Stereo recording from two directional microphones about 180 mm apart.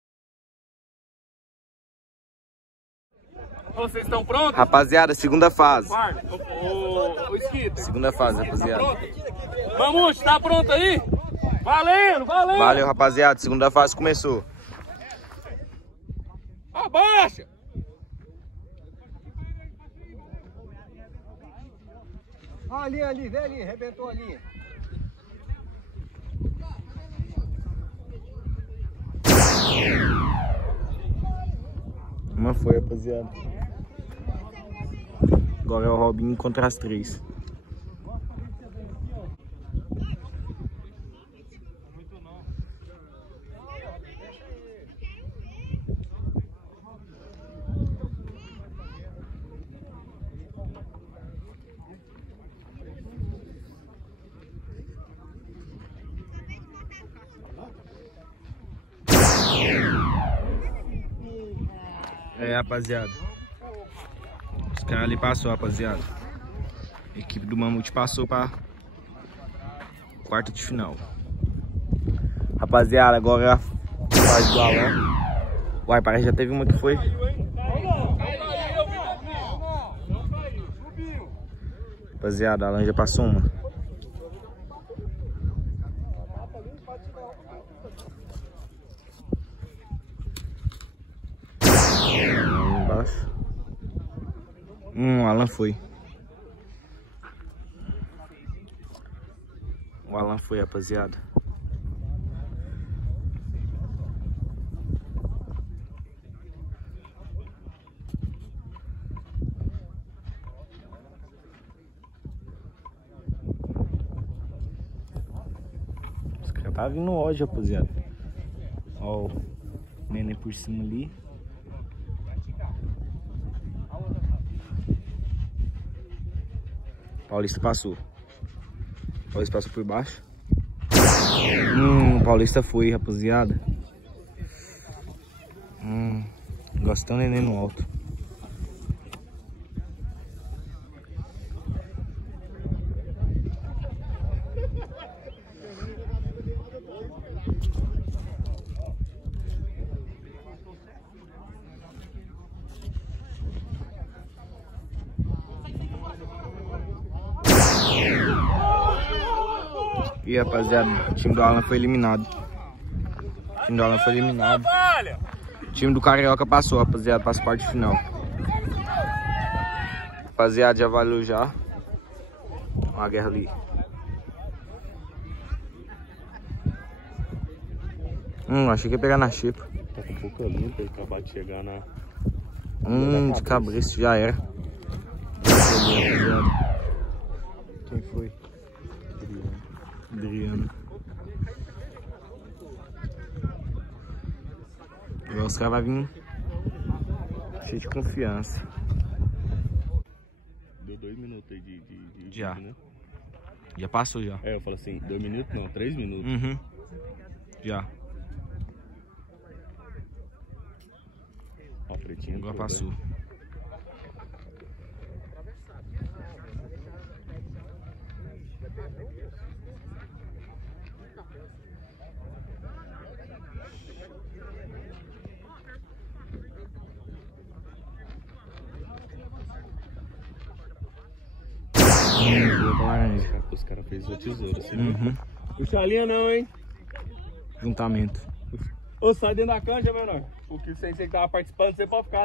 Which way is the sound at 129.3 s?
5° left (ahead or behind).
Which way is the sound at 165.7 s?
10° left (ahead or behind).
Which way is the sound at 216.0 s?
10° left (ahead or behind).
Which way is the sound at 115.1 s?
Centre (ahead or behind).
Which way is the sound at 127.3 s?
5° left (ahead or behind).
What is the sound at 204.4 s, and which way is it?
Speech, 55° left (ahead or behind).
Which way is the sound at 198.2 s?
10° left (ahead or behind).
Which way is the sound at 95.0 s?
10° left (ahead or behind).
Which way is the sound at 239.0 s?
50° left (ahead or behind).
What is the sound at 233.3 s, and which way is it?
Speech, 55° left (ahead or behind).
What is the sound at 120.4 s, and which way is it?
Speech, 10° left (ahead or behind).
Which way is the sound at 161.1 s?
10° left (ahead or behind).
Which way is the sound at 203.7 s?
10° left (ahead or behind).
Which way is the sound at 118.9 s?
10° left (ahead or behind).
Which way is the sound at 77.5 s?
50° left (ahead or behind).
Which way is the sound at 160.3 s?
10° left (ahead or behind).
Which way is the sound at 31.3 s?
15° right (ahead or behind).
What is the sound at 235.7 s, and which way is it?
A man's voice, 55° left (ahead or behind).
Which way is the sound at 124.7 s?
5° left (ahead or behind).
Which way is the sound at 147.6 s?
35° left (ahead or behind).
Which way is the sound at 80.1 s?
55° left (ahead or behind).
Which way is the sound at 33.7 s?
Centre (ahead or behind).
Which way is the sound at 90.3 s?
30° left (ahead or behind).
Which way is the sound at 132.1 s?
10° left (ahead or behind).